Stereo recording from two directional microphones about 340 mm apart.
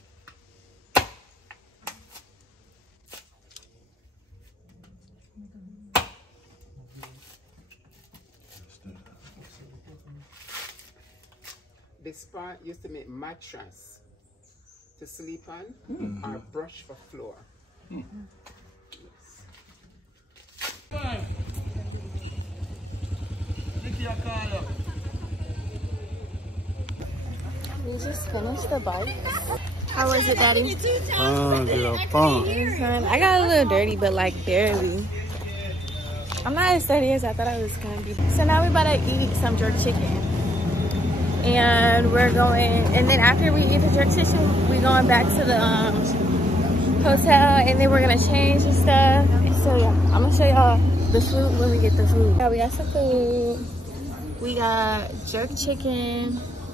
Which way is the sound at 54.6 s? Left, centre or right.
Centre.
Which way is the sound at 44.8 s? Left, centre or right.
Centre.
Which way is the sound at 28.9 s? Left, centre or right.
Centre.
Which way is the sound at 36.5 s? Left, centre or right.
Centre.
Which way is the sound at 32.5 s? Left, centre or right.
Right.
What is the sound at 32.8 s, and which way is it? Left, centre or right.
Speech, centre.